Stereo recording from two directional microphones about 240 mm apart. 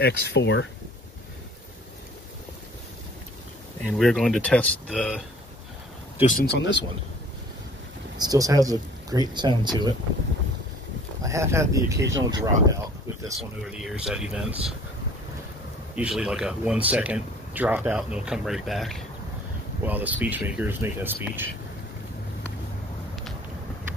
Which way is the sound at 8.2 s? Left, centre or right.
Centre.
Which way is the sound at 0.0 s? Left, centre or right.
Left.